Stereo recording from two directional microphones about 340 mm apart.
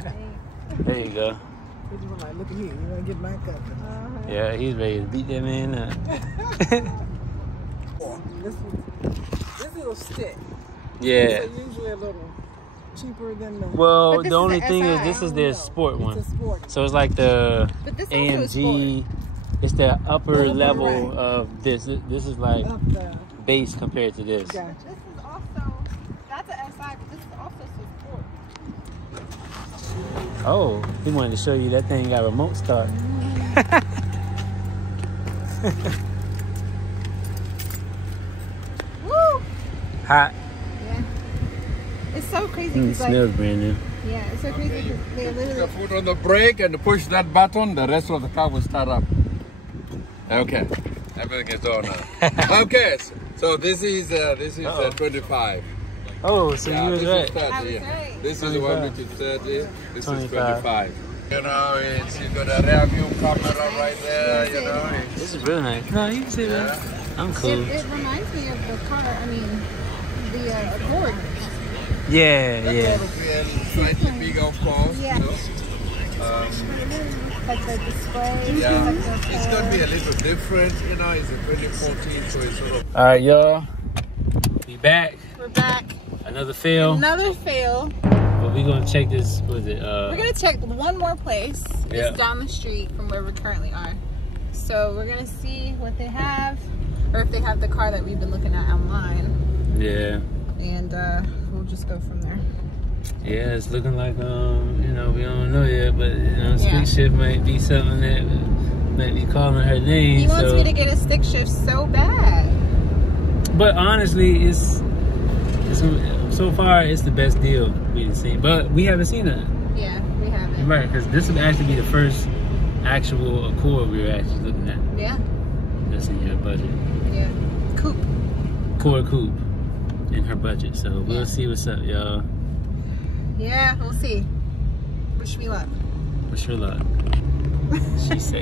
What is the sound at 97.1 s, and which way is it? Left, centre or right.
Speech, centre.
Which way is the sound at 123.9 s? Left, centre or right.
Centre.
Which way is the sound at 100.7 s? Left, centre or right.
Centre.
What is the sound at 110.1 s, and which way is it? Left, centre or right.
Speech, centre.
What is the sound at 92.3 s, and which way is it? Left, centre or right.
Speech, centre.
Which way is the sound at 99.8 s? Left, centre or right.
Centre.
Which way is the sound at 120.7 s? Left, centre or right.
Centre.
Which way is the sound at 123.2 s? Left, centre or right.
Centre.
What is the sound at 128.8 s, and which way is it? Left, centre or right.
Speech, centre.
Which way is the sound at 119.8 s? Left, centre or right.
Centre.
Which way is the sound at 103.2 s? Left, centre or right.
Centre.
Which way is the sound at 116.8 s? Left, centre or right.
Left.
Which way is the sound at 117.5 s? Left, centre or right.
Centre.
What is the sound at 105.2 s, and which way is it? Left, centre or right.
Speech, centre.